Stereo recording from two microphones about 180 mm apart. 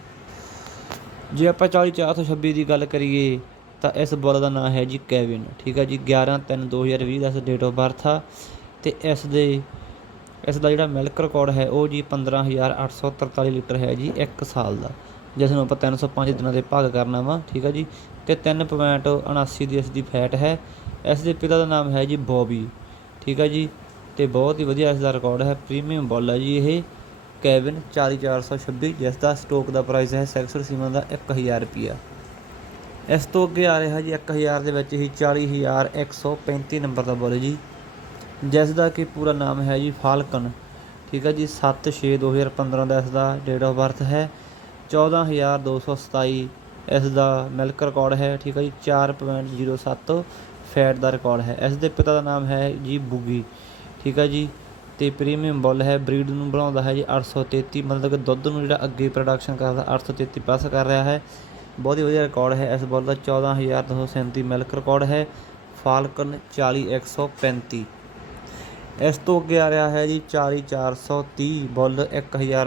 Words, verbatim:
ਜੇ ਆਪਾਂ ਚਾਲੀ ਚਾਰ ਸੌ ਛੱਬੀ ਦੀ ਗੱਲ ਕਰੀਏ ਤਾਂ ਇਸ ਬੁੱਲ ਦਾ ਨਾਂ ਹੈ ਜੀ ਕੈਵਿਨ। ਠੀਕ ਹੈ ਜੀ, ਗਿਆਰਾਂ ਤਿੰਨ ਦੋ ਹਜ਼ਾਰ ਵੀਹ ਦਾ ਇਸ ਡੇਟ ਆਫ ਬਰਥ ਆ ਅਤੇ ਇਸ ਦੇ ਇਸ ਦਾ ਜਿਹੜਾ ਮਿਲਕ ਰਿਕਾਰਡ ਹੈ ਉਹ ਜੀ ਪੰਦਰਾਂ ਹਜ਼ਾਰ ਅੱਠ ਸੌ ਤਰਤਾਲੀ ਲੀਟਰ ਹੈ ਜੀ ਇੱਕ ਸਾਲ ਦਾ, ਜਿਸ ਨੂੰ ਆਪਾਂ ਤਿੰਨ ਸੌ ਪੰਜ ਦਿਨਾਂ ਦੇ ਭਾਗ ਕਰਨਾ ਵਾ। ਠੀਕ ਹੈ ਜੀ, ਅਤੇ ਤਿੰਨ ਪੁਆਇੰਟ ਉਨਾਸੀ ਦੀ ਇਸ ਦੀ ਫੈਟ ਹੈ। ਇਸ ਦੇ ਪਿਤਾ ਦਾ ਨਾਮ ਹੈ ਜੀ ਬੋਬੀ। ਠੀਕ ਹੈ ਜੀ, ਅਤੇ ਬਹੁਤ ਹੀ ਵਧੀਆ ਇਸ ਦਾ ਰਿਕਾਰਡ ਹੈ। ਪ੍ਰੀਮੀਅਮ ਬੁੱਲ ਹੈ ਜੀ ਇਹ ਕੈਵਿਨ ਚਾਲੀ ਚਾਰ ਸੌ ਛੱਬੀ, ਜਿਸ ਦਾ ਸਟੋਕ ਦਾ ਪ੍ਰਾਈਸ ਹੈ ਸੈਕਸਰ ਸੀਮਨ ਦਾ ਇੱਕ ਹਜ਼ਾਰ ਰੁਪਈਆ। ਇਸ ਤੋਂ ਅੱਗੇ ਆ ਰਿਹਾ ਜੀ ਇੱਕ ਹਜ਼ਾਰ ਦੇ ਵਿੱਚ ਹੀ ਚਾਲੀ ਹਜ਼ਾਰ ਇੱਕ ਸੌ ਪੈਂਤੀ ਨੰਬਰ ਦਾ ਬੁੱਲ ਜੀ, ਜਿਸ ਦਾ ਕਿ ਪੂਰਾ ਨਾਮ ਹੈ ਜੀ ਫਾਲਕਨ। ਠੀਕ ਹੈ ਜੀ, ਸੱਤ ਛੇ ਦੋ ਹਜ਼ਾਰ ਪੰਦਰਾਂ ਦਾ ਇਸ ਦਾ ਡੇਟ ਆਫ ਬਰਥ ਹੈ। ਚੌਦਾਂ ਹਜ਼ਾਰ ਦੋ ਸੌ ਸਤਾਈ ਇਸ ਦਾ ਮਿਲਕ ਰਿਕਾਰਡ ਹੈ। ਠੀਕ ਹੈ ਜੀ, ਚਾਰ ਪੁਆਇੰਟ ਜ਼ੀਰੋ ਸੱਤ ਫੈਟ ਦਾ ਰਿਕਾਰਡ ਹੈ। ਇਸ ਦੇ ਪਿਤਾ ਦਾ ਨਾਮ ਹੈ ਜੀ ਬੁਗੀ। ਠੀਕ ਹੈ ਜੀ, ਅਤੇ ਪ੍ਰੀਮੀਅਮ ਬੁੱਲ ਹੈ। ਬਰੀਡ ਨੂੰ ਬਣਾਉਂਦਾ ਹੈ ਜੀ ਅੱਠ ਸੌ ਤੇਤੀ, ਮਤਲਬ ਕਿ ਦੁੱਧ ਨੂੰ ਜਿਹੜਾ ਅੱਗੇ ਪ੍ਰੋਡਕਸ਼ਨ ਕਰਦਾ ਅੱਠ ਸੌ ਤੇਤੀ ਪਲੱਸ ਕਰ ਰਿਹਾ ਹੈ। ਬਹੁਤ ਹੀ ਵਧੀਆ ਰਿਕਾਰਡ ਹੈ ਇਸ ਬੁੱਲ ਦਾ। ਚੌਦਾਂ ਹਜ਼ਾਰ ਦੋ ਸੌ ਸੈਂਤੀ ਮਿਲਕ ਰਿਕਾਰਡ ਹੈ। ਫਾਲਕਨ ਚਾਲੀ ਇੱਕ ਸੌ ਪੈਂਤੀ। ਇਸ ਤੋਂ ਅੱਗੇ ਆ ਰਿਹਾ ਹੈ ਜੀ ਚਾਲੀ ਚਾਰ ਸੌ ਤੀਹ ਬੁੱਲ ਇੱਕ ਹਜ਼ਾਰ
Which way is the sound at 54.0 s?
45° right (ahead or behind).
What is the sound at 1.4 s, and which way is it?
A man's voice, 40° right (ahead or behind).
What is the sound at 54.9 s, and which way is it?
Speech, 45° right (ahead or behind).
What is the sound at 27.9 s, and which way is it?
Speech, 30° right (ahead or behind).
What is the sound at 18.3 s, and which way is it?
A man's voice, 40° right (ahead or behind).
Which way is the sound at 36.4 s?
25° right (ahead or behind).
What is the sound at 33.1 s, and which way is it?
Speech, 35° right (ahead or behind).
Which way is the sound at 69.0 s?
30° right (ahead or behind).